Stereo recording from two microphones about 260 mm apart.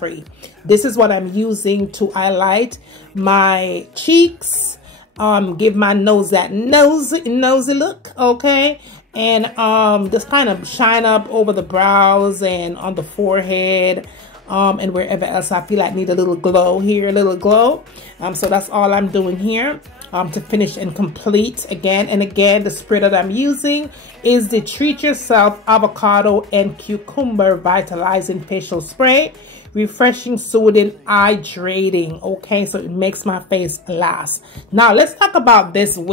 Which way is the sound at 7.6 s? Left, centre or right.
Centre.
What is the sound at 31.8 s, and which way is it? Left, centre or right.
Speech, left.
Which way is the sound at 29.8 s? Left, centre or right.
Centre.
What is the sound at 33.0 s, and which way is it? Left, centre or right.
Speech, centre.